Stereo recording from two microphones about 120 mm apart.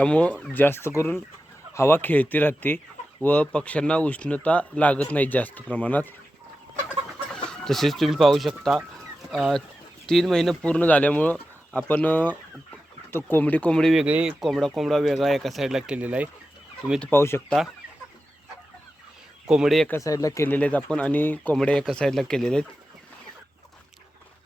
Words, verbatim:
त्यामुळं जास्त करून हवा खेळती राहते व पक्ष्यांना उष्णता लागत नाही जास्त प्रमाणात. तसेच तुम्ही पाहू शकता तीन महिने पूर्ण झाल्यामुळं आपण तर कोंबडी कोंबडी वेगळी, कोंबडा कोंबडा वेगळा एका साईडला केलेला आहे. तुम्ही तर पाहू शकता कोंबडे एका साईडला केलेले आहेत आपण आणि कोंबड्या एका साईडला केलेले आहेत.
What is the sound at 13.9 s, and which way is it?
Speech, 10° right (ahead or behind).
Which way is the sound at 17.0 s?
20° left (ahead or behind).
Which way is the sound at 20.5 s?
10° left (ahead or behind).